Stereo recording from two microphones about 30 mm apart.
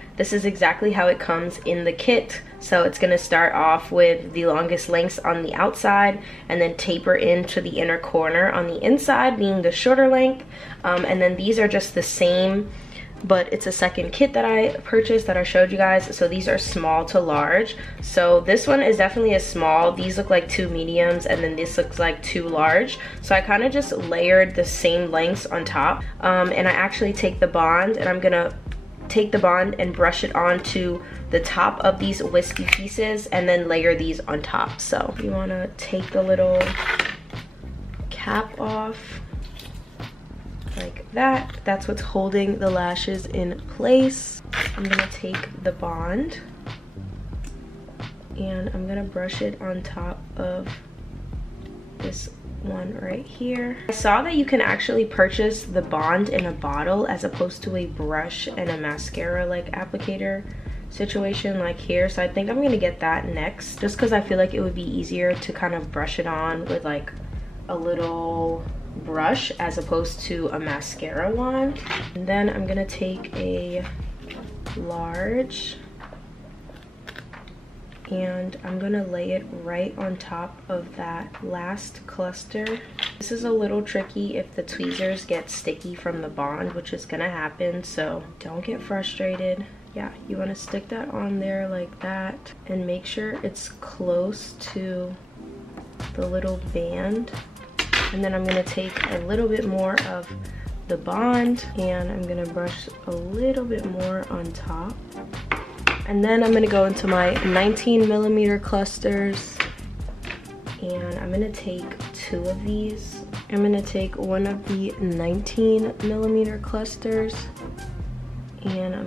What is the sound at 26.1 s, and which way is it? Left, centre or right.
Speech, centre.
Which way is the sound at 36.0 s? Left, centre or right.
Centre.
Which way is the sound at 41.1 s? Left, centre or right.
Left.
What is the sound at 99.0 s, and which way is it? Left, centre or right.
Speech, centre.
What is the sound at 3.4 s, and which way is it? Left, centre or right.
Speech, centre.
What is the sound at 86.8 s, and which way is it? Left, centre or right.
Speech, left.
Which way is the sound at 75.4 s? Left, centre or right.
Left.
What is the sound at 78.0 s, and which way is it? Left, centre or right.
Speech, centre.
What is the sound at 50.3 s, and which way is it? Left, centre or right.
Beatboxing, centre.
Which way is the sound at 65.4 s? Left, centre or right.
Centre.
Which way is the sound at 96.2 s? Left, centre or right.
Centre.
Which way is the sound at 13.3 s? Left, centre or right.
Left.